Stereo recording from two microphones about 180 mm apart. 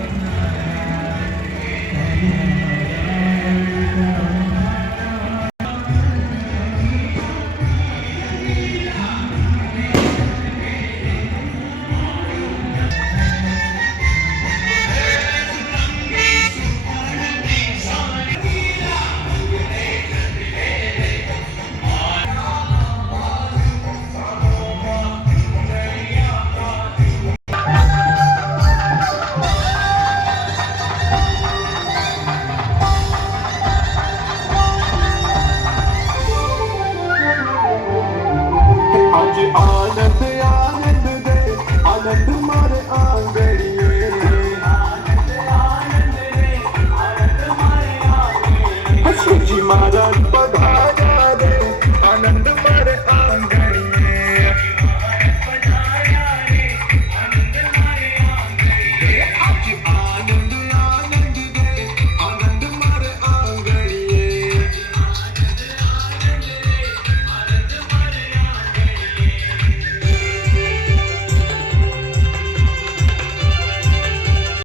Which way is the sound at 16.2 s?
55° left (ahead or behind).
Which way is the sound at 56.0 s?
50° right (ahead or behind).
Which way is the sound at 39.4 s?
15° right (ahead or behind).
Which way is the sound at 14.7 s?
65° left (ahead or behind).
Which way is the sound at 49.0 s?
30° right (ahead or behind).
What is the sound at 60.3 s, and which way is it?
Music, 30° right (ahead or behind).